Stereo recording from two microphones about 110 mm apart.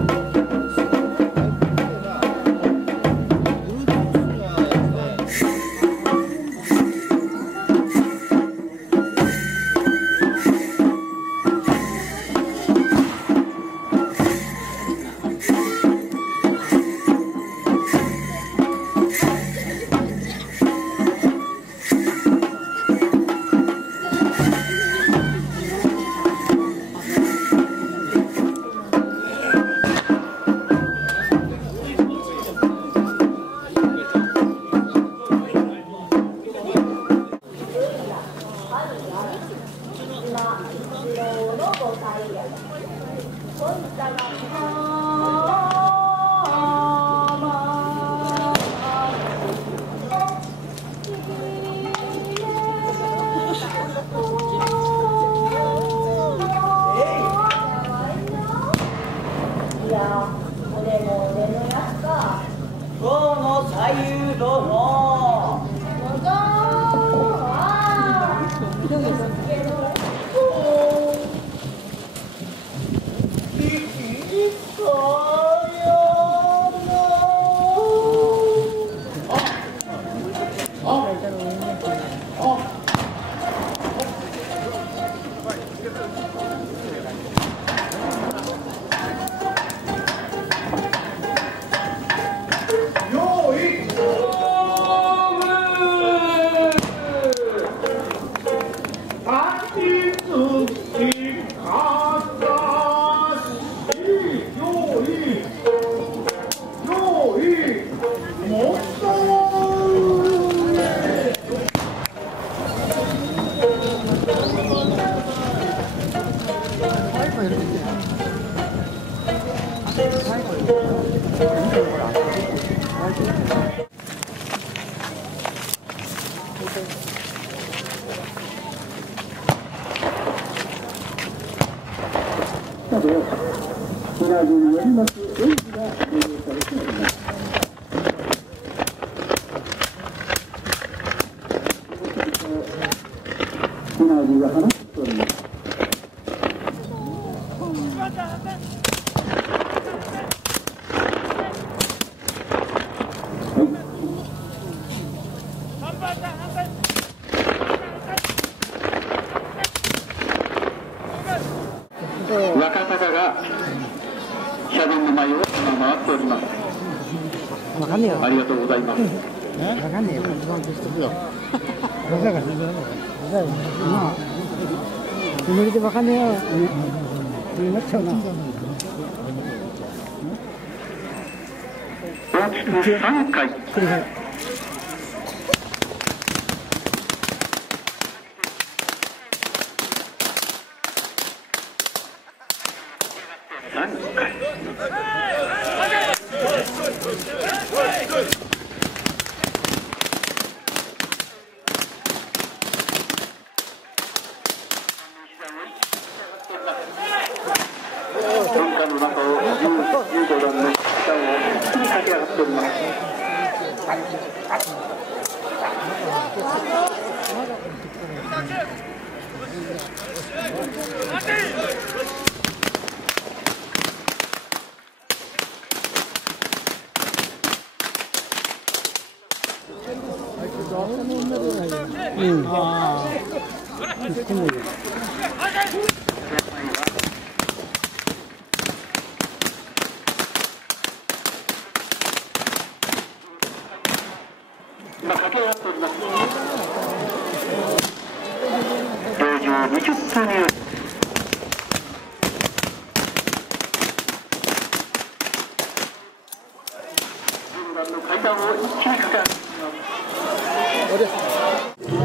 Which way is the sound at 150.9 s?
20° right (ahead or behind).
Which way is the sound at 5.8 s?
10° left (ahead or behind).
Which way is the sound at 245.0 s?
60° left (ahead or behind).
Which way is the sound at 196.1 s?
20° left (ahead or behind).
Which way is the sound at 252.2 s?
10° left (ahead or behind).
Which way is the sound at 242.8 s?
10° left (ahead or behind).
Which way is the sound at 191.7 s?
45° right (ahead or behind).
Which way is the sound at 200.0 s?
10° right (ahead or behind).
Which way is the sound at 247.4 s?
35° left (ahead or behind).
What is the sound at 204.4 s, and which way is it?
Firecracker, 40° right (ahead or behind).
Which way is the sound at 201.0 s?
5° left (ahead or behind).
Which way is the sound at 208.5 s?
40° left (ahead or behind).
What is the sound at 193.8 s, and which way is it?
Speech, 10° left (ahead or behind).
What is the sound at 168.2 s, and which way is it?
Speech, 50° left (ahead or behind).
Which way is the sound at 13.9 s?
5° left (ahead or behind).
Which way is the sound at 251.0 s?
5° right (ahead or behind).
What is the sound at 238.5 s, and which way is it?
Fireworks, 10° right (ahead or behind).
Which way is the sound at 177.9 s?
30° left (ahead or behind).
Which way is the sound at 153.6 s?
40° right (ahead or behind).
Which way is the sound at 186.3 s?
5° left (ahead or behind).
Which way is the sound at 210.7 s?
50° left (ahead or behind).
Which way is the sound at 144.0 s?
15° right (ahead or behind).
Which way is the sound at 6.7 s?
5° left (ahead or behind).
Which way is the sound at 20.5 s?
10° left (ahead or behind).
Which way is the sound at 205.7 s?
40° right (ahead or behind).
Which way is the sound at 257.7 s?
40° left (ahead or behind).